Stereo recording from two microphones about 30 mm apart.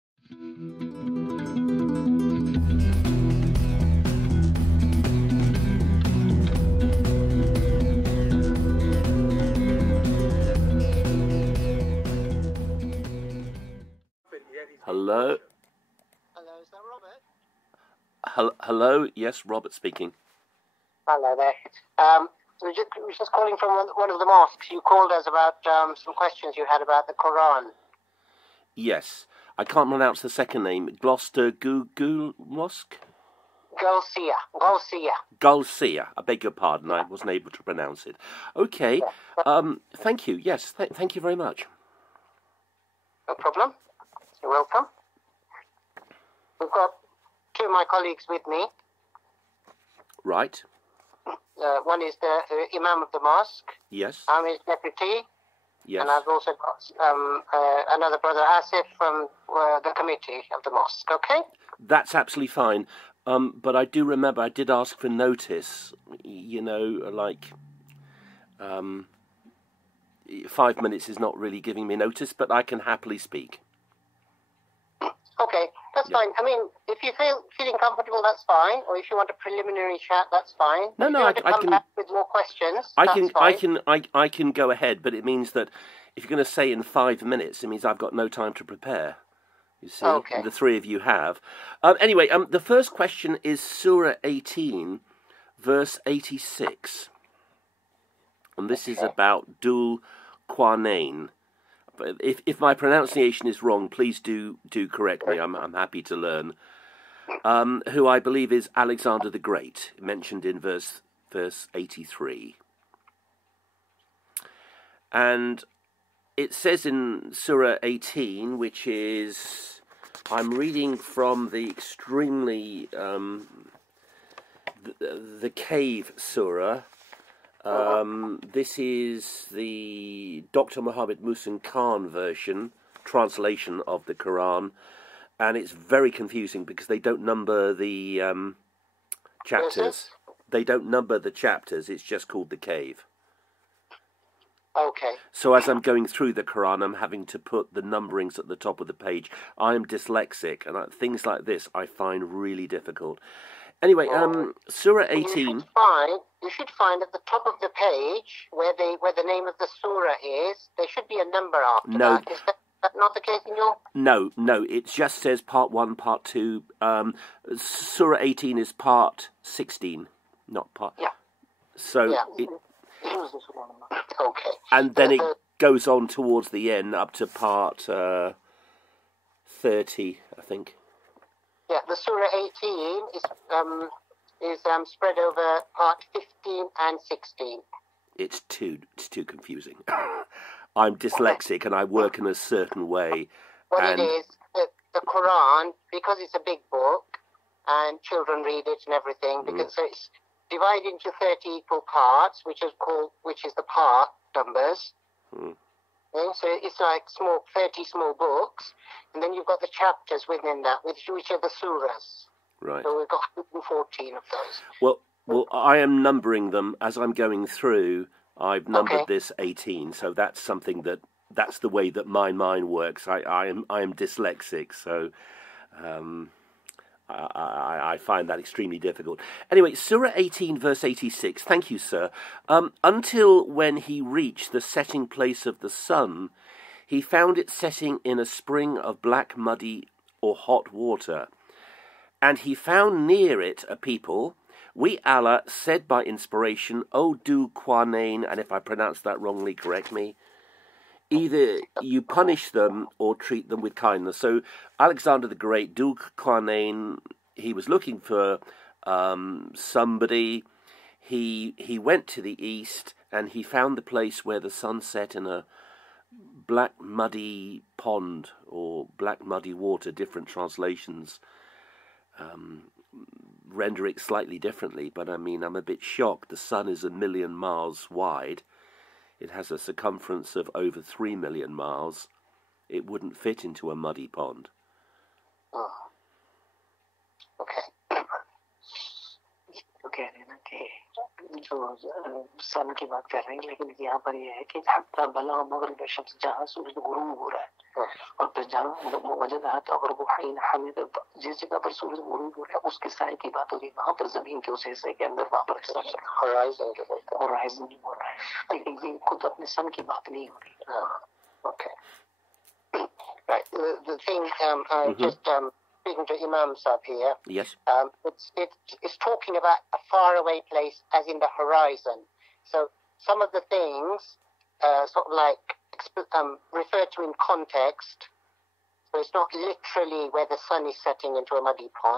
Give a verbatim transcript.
Hello? Hello, is that Robert? Hello, hello? Yes, Robert speaking. Hello there. Um, we just, we were just calling from one of the mosques. You called us about um, some questions you had about the Quran. Yes. I can't pronounce the second name. Gloucester Gul Mosque? Gulsia. Gulsia. Gulsia. I beg your pardon. Yeah. I wasn't able to pronounce it. Okay. Yeah. Um, thank you. Yes, th thank you very much. No problem. You're welcome. We've got two of my colleagues with me. Right. Uh, one is the uh, Imam of the mosque. Yes. I'm his deputy. Yes. And I've also got um, uh, another brother, Asif, from uh, the committee of the mosque. Okay? That's absolutely fine. Um, but I do remember I did ask for notice, you know, like... Um, five minutes is not really giving me notice, but I can happily speak. Okay, that's yeah. fine. I mean, if you feel feeling comfortable, that's fine. Or if you want a preliminary chat, that's fine. No, if no, you want I, to come I can. Back with more questions. I that's can, fine. I can, I, I can go ahead, but it means that if you're going to say in five minutes, it means I've got no time to prepare. You see, okay. And the three of you have. Um, anyway, um, the first question is Surah eighteen, verse eighty-six, and this okay. is about Dhul Qarnayn. If if my pronunciation is wrong, please do do correct me. I'm I'm happy to learn. Um, who I believe is Alexander the Great, mentioned in verse verse eighty-three, and it says in Surah eighteen, which is I'm reading from the extremely um, the, the Cave Surah. Um, this is the Doctor Muhammad Muhsin Khan version, translation of the Quran, and it's very confusing because they don't number the um, chapters. They don't number the chapters, it's just called the Cave. Okay. So as I'm going through the Quran, I'm having to put the numberings at the top of the page. I'm dyslexic, and I, things like this I find really difficult. Anyway, um, Surah eighteen. You should, find, you should find at the top of the page where the where the name of the surah is. There should be a number after no. that. Is that, that not the case in your? No, no. It just says part one, part two. Um, Surah eighteen is part sixteen, not part. Yeah. So yeah. it. Okay. And then it goes on towards the end up to part. Uh, thirty, I think. Yeah, the Surah eighteen is um, is um, spread over part fifteen and sixteen. It's too it's too confusing. I'm dyslexic and I work in a certain way. What and... it is, the, the Quran, because it's a big book and children read it and everything, because mm. it's divided into thirty equal parts, which is called which is the part numbers. Mm. So it's like small, thirty small books, and then you've got the chapters within that, which, which are the surahs. Right. So we've got one hundred fourteen of those. Well, well, I am numbering them as I'm going through. I've numbered okay. this eighteen, so that's something that that's the way that my mind works. I, I am I am dyslexic, so um, I, I, I find that extremely difficult. Anyway, Surah eighteen, verse eighty-six. Thank you, sir. Um, until when he reached the setting place of the sun, he found it setting in a spring of black, muddy, or hot water. And he found near it a people. We, Allah, said by inspiration, O Du Quanain, and if I pronounce that wrongly, correct me, either you punish them or treat them with kindness. So Alexander the Great, Du Quanain, he was looking for um, somebody. He he went to the east and he found the place where the sun set in a black muddy pond or black muddy water. Different translations um, render it slightly differently, but I mean, I'm a bit shocked. The sun is a million miles wide. It has a circumference of over three million miles. It wouldn't fit into a muddy pond. Oh. Okay. Okay, okay. जो सन की बात कर रहे हैं, लेकिन यहाँ पर ये है कि हत्ता बला मगरिब शम्स जहाँ सूरज गुरूब हो रहा है और फिर जहाँ वजद आता और बुहाइन हमीद जिस जगह पर सूरज गुरूब हो रहा है उसके साए की बात हो रही है, वहाँ पर जमीन के उस हिस्से के अंदर वहाँ पर होराइजन होराइजन नहीं हो रहा है, लेकिन ये खुद अपने सन की बात नहीं हो रही. Okay. Right. The, the thing um, I mm-hmm. just um, speaking to Imam Sahib here. Yes. Um, it's, it's it's talking about a faraway place, as in the horizon. So some of the things, uh, sort of like um, referred to in context. So it's not literally where the sun is setting into a muddy pond.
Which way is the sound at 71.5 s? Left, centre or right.
Right.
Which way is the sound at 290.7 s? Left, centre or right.
Centre.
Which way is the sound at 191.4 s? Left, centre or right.
Right.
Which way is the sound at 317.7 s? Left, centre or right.
Centre.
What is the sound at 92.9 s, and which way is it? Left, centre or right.
Speech, right.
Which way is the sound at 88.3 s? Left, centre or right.
Right.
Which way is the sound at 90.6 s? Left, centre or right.
Right.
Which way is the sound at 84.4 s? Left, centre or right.
Right.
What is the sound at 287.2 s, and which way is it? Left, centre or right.
Sneeze, centre.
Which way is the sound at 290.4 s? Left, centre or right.
Centre.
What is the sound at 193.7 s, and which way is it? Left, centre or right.
Speech, centre.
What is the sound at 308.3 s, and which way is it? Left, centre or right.
Speech, centre.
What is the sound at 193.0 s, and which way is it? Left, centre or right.
Speech, right.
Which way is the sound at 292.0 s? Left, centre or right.
Centre.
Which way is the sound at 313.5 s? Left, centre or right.
Centre.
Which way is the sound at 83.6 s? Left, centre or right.
Right.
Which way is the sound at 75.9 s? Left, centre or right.
Centre.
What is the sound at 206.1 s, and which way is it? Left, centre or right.
Speech, centre.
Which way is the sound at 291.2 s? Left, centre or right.
Centre.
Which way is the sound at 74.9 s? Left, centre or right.
Centre.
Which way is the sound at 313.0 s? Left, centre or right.
Centre.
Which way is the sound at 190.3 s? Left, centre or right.
Right.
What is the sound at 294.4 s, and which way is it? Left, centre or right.
Speech, centre.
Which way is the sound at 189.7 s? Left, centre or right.
Right.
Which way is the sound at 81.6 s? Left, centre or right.
Centre.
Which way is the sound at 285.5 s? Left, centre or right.
Centre.